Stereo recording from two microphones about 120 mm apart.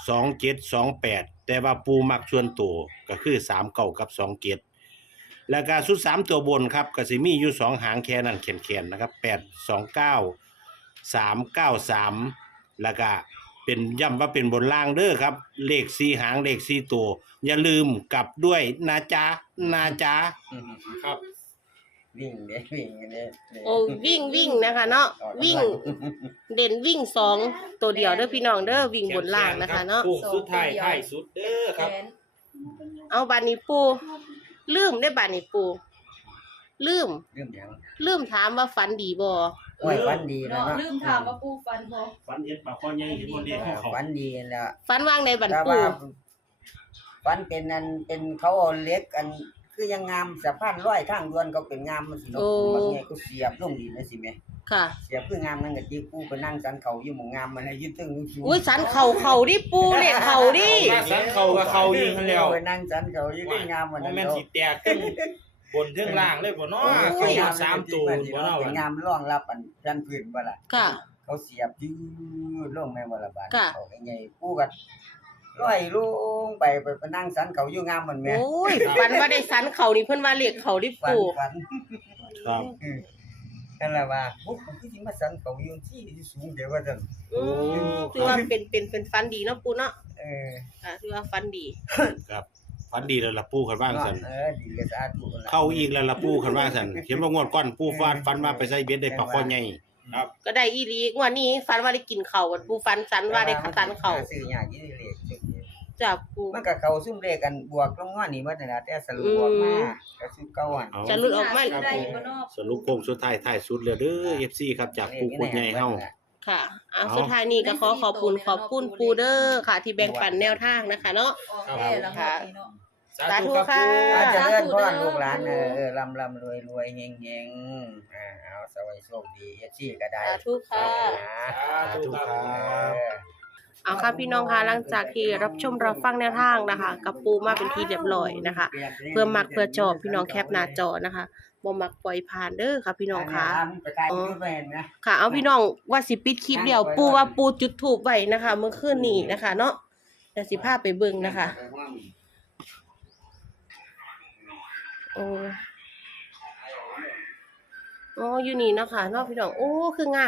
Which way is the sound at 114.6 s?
65° right (ahead or behind).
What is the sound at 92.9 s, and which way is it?
A man's voice, 60° right (ahead or behind).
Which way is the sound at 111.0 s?
70° left (ahead or behind).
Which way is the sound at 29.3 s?
30° left (ahead or behind).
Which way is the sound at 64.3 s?
90° right.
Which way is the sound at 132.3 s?
55° right (ahead or behind).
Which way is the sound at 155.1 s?
20° left (ahead or behind).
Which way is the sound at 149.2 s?
5° left (ahead or behind).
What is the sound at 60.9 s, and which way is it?
Speech, 90° right.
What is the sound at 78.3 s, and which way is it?
A woman's voice, 30° left (ahead or behind).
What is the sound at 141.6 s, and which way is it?
Speech, 20° right (ahead or behind).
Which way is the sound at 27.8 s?
20° left (ahead or behind).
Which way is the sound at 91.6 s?
15° left (ahead or behind).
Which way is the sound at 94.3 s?
15° left (ahead or behind).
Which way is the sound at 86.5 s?
15° left (ahead or behind).